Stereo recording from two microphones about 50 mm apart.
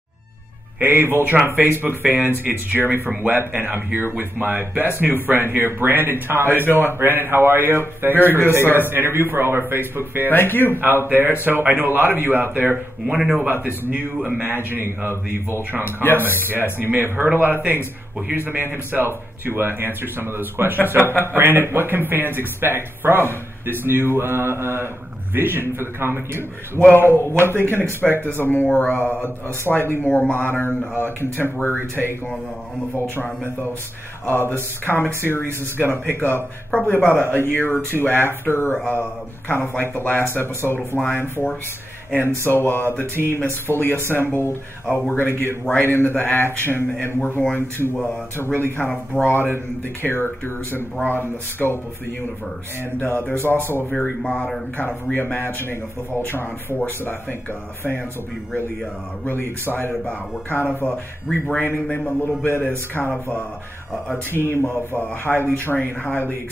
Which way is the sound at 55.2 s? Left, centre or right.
Left.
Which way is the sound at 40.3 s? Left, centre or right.
Left.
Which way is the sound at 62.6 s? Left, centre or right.
Left.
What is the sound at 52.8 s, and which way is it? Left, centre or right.
Speech, left.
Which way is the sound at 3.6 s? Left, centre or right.
Right.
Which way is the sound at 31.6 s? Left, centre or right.
Left.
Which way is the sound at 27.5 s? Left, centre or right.
Left.